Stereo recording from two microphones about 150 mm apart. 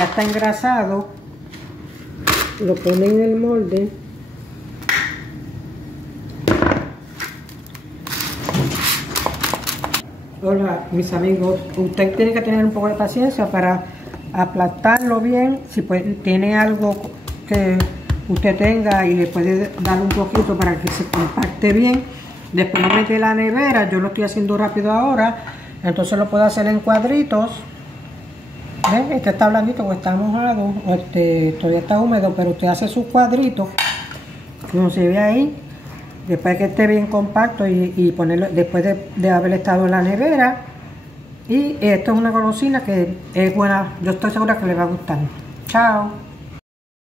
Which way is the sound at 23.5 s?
20° right (ahead or behind).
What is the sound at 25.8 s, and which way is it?
A woman's voice, 30° right (ahead or behind).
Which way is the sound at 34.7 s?
15° right (ahead or behind).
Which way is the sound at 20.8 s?
10° left (ahead or behind).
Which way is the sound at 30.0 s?
35° right (ahead or behind).